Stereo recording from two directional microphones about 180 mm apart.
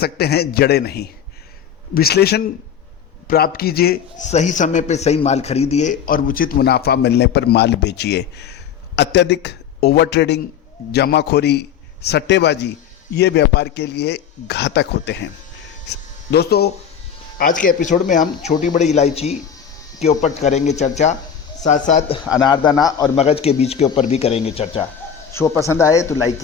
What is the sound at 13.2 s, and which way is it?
Speech, 65° left (ahead or behind).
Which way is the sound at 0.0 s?
60° left (ahead or behind).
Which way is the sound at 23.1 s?
35° left (ahead or behind).